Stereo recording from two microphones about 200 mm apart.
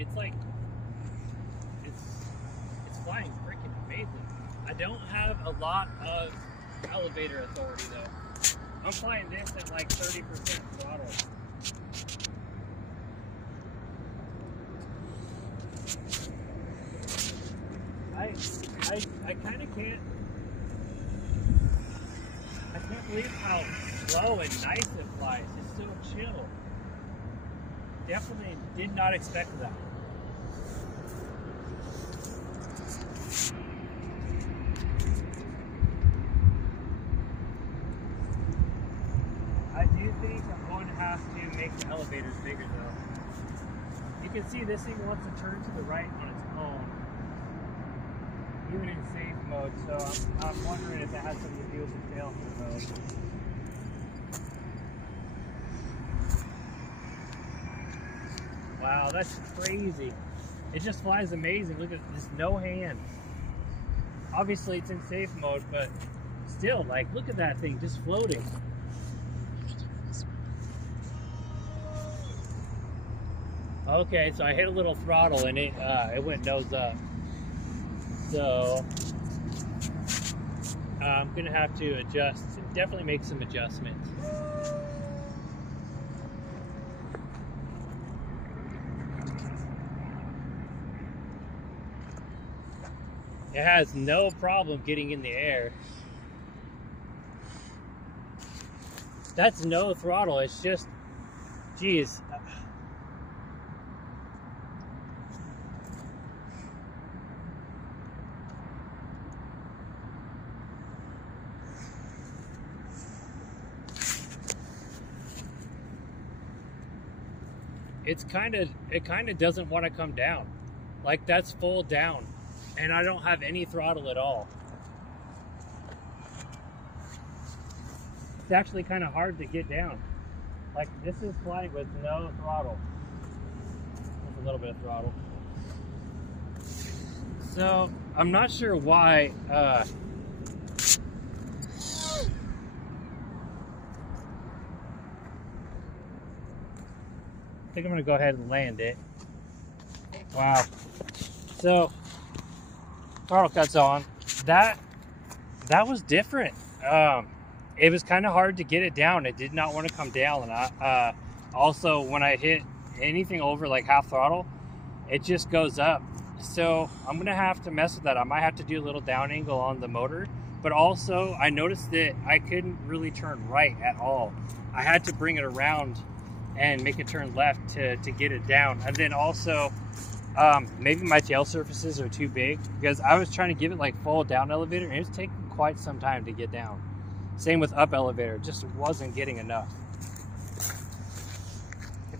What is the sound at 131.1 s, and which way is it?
Speech, 15° right (ahead or behind).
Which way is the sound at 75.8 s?
20° right (ahead or behind).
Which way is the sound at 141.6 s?
Centre (ahead or behind).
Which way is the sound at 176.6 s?
5° right (ahead or behind).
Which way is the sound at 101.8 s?
10° left (ahead or behind).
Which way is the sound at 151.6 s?
40° left (ahead or behind).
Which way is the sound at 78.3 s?
25° right (ahead or behind).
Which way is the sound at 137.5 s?
70° left (ahead or behind).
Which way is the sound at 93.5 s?
45° left (ahead or behind).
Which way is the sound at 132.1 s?
Centre (ahead or behind).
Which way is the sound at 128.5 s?
55° right (ahead or behind).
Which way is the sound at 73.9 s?
75° right (ahead or behind).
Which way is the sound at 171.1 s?
Centre (ahead or behind).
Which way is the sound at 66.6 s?
75° right (ahead or behind).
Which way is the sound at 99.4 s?
25° left (ahead or behind).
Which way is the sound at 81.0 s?
45° right (ahead or behind).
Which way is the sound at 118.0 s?
55° left (ahead or behind).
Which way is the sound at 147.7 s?
40° left (ahead or behind).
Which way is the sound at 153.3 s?
5° right (ahead or behind).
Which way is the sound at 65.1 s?
70° right (ahead or behind).